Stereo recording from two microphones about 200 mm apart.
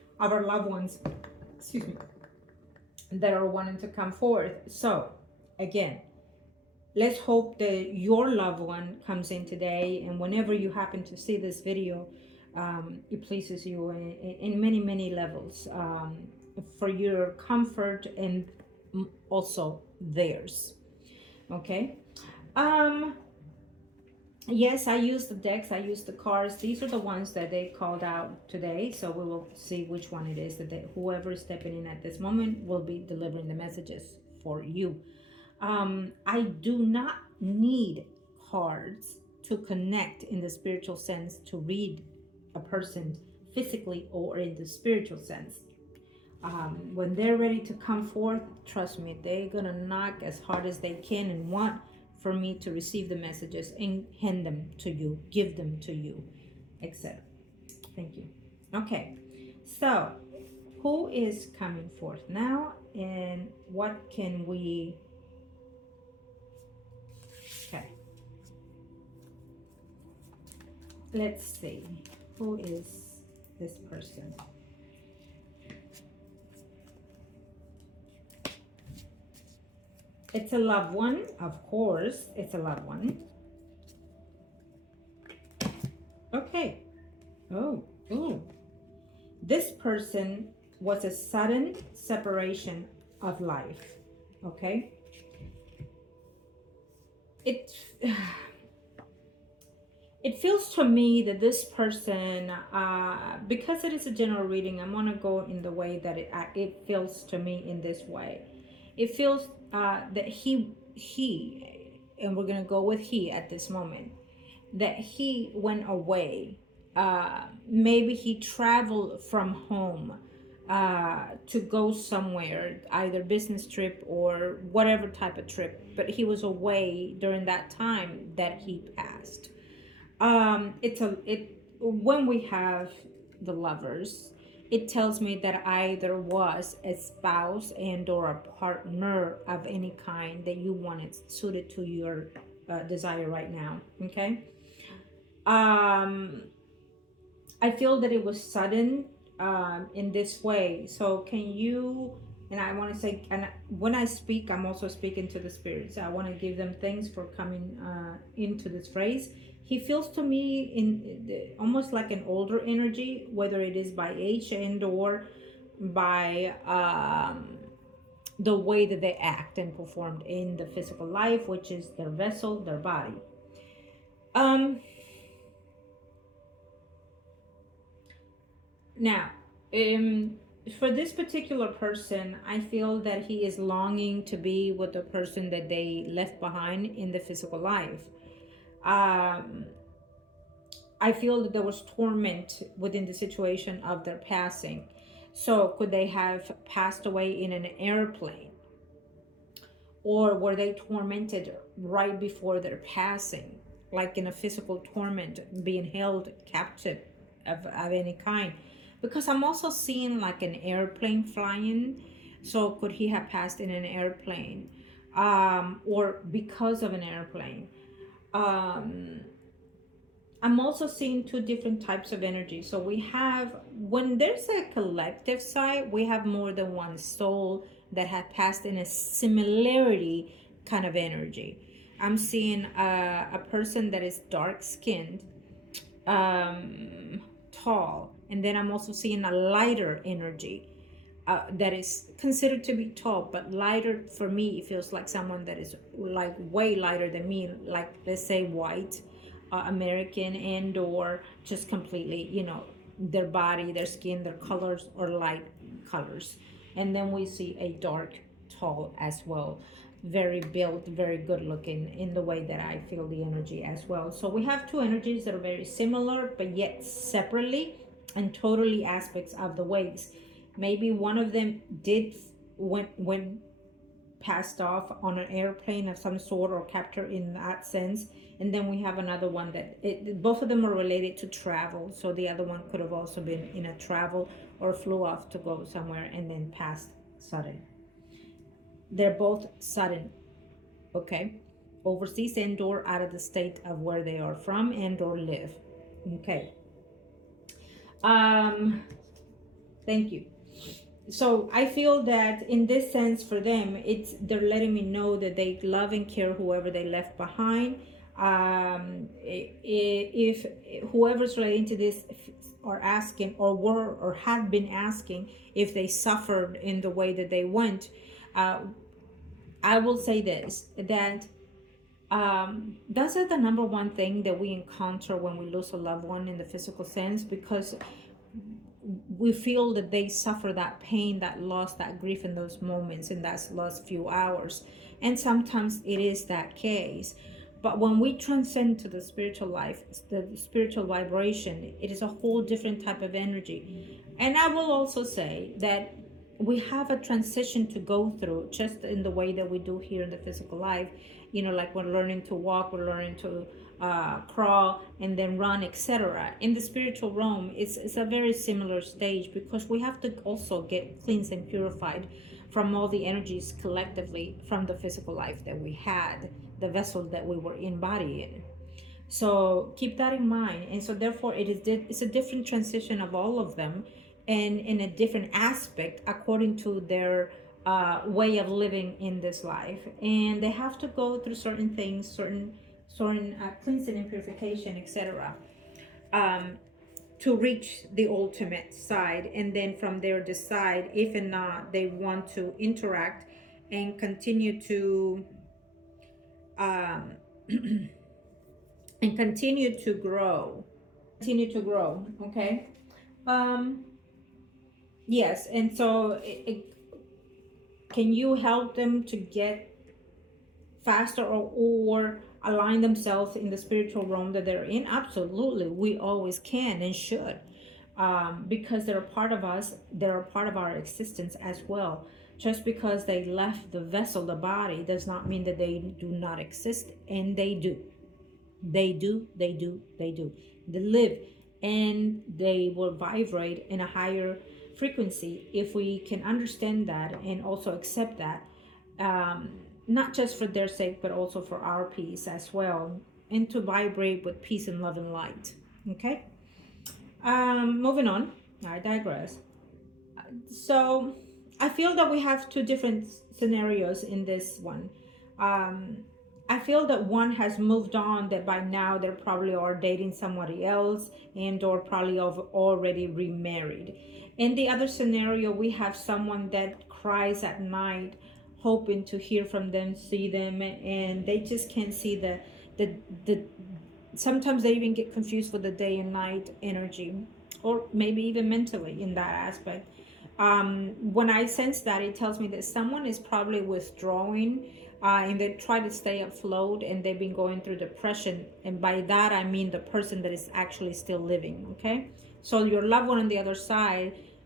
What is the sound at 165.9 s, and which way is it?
Speech, 30° right (ahead or behind).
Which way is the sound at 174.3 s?
30° right (ahead or behind).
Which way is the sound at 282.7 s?
30° right (ahead or behind).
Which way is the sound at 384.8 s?
35° right (ahead or behind).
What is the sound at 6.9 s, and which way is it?
Speech, 25° right (ahead or behind).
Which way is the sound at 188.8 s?
25° right (ahead or behind).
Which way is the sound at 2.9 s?
25° right (ahead or behind).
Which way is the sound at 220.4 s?
25° right (ahead or behind).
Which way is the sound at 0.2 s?
25° right (ahead or behind).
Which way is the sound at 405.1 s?
30° right (ahead or behind).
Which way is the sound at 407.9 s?
25° right (ahead or behind).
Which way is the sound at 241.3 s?
30° right (ahead or behind).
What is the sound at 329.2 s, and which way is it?
Speech, 30° right (ahead or behind).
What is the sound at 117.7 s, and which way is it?
Speech, 30° right (ahead or behind).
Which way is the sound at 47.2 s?
25° right (ahead or behind).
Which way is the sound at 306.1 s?
35° right (ahead or behind).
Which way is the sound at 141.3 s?
30° right (ahead or behind).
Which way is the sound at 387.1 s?
40° right (ahead or behind).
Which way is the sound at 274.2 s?
30° right (ahead or behind).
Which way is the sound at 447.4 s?
30° right (ahead or behind).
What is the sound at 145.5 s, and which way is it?
A woman's voice, 30° right (ahead or behind).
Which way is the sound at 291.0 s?
30° right (ahead or behind).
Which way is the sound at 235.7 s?
30° right (ahead or behind).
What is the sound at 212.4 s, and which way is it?
A woman's voice, 30° right (ahead or behind).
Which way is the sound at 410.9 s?
30° right (ahead or behind).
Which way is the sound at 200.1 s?
25° right (ahead or behind).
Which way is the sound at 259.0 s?
30° right (ahead or behind).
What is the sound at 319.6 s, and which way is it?
Speech, 30° right (ahead or behind).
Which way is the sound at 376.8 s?
30° right (ahead or behind).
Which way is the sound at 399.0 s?
35° right (ahead or behind).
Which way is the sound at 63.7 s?
25° right (ahead or behind).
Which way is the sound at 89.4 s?
25° right (ahead or behind).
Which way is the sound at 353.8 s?
25° right (ahead or behind).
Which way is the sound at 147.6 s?
25° right (ahead or behind).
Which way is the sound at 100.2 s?
25° right (ahead or behind).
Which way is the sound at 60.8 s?
25° right (ahead or behind).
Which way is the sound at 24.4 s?
30° right (ahead or behind).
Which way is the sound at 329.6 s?
30° right (ahead or behind).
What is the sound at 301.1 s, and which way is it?
Speech, 30° right (ahead or behind).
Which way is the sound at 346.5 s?
30° right (ahead or behind).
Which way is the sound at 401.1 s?
30° right (ahead or behind).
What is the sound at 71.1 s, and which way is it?
Speech, 25° right (ahead or behind).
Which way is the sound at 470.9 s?
30° right (ahead or behind).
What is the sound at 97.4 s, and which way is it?
Speech, 25° right (ahead or behind).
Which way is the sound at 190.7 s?
30° right (ahead or behind).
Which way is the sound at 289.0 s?
30° right (ahead or behind).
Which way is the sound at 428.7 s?
30° right (ahead or behind).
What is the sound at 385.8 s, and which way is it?
Music, 40° right (ahead or behind).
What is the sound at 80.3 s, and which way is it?
Speech, 25° right (ahead or behind).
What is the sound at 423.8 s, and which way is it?
Speech, 30° right (ahead or behind).